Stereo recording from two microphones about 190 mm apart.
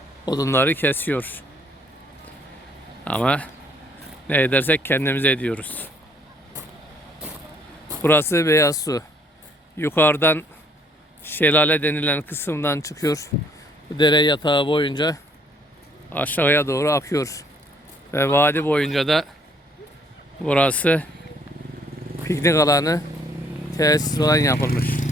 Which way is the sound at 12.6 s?
15° left (ahead or behind).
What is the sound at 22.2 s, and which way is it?
Speech, 15° left (ahead or behind).